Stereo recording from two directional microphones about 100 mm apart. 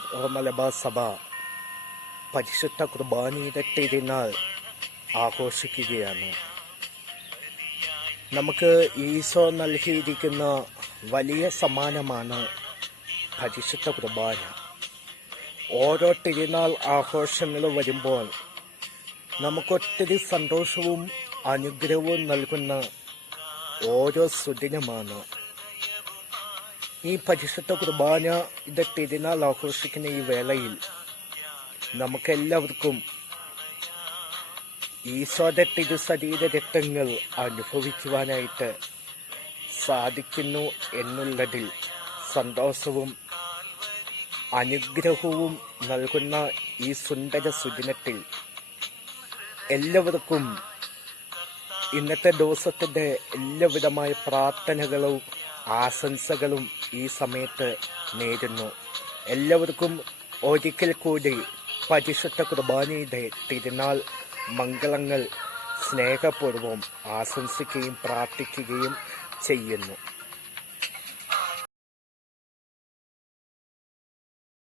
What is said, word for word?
ഓർമ്മലഭാസഭ പരിശുദ്ധ കുർബാനയുടെ തിരുനാൾ ആഘോഷിക്കുകയാണ്. നമുക്ക് ഈശോ നൽകിയിരിക്കുന്ന വലിയ സമ്മാനമാണ് പരിശുദ്ധ കുർബാന. ഓരോ തിരുനാൾ ആഘോഷങ്ങൾ വരുമ്പോൾ നമുക്കൊത്തിരി സന്തോഷവും അനുഗ്രഹവും നൽകുന്ന ഓരോ സുദിനമാണ്. ഈ പരിശുദ്ധ കുർബാന ഇത് തിരുനാൾ ആഘോഷിക്കുന്ന ഈ വേളയിൽ നമുക്കെല്ലാവർക്കും ഈശോയുടെ തിരുശരീര രക്തങ്ങൾ അനുഭവിക്കുവാനായിട്ട് സാധിക്കുന്നു എന്നുള്ളതിൽ സന്തോഷവും അനുഗ്രഹവും നൽകുന്ന ഈ സുന്ദര സുദിനത്തിൽ എല്ലാവർക്കും ഇന്നത്തെ ദിവസത്തിൻ്റെ എല്ലാവിധമായ പ്രാർത്ഥനകളും ആശംസകളും ഈ സമയത്ത് നേരുന്നു. എല്ലാവർക്കും ഒരിക്കൽ കൂടി പരിശുദ്ധ കുർബാനയുടെ തിരുനാൾ മംഗളങ്ങൾ സ്നേഹപൂർവ്വം ആശംസിക്കുകയും പ്രാർത്ഥിക്കുകയും ചെയ്യുന്നു.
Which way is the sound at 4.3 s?
50° right (ahead or behind).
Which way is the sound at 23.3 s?
50° right (ahead or behind).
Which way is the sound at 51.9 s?
30° right (ahead or behind).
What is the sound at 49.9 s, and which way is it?
Speech, 20° right (ahead or behind).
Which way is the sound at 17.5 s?
35° right (ahead or behind).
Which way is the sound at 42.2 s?
20° right (ahead or behind).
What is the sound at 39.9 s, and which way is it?
Speech, 25° right (ahead or behind).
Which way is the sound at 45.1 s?
35° right (ahead or behind).